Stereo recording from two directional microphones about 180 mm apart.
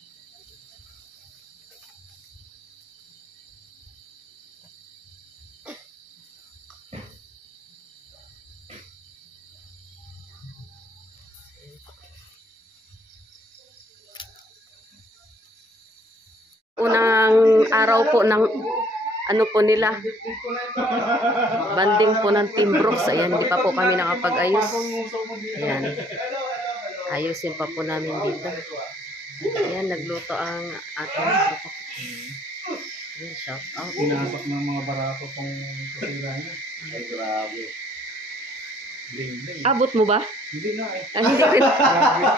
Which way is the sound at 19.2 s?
20° right (ahead or behind).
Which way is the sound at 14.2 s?
25° left (ahead or behind).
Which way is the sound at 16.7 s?
15° right (ahead or behind).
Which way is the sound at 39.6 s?
40° right (ahead or behind).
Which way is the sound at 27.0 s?
10° right (ahead or behind).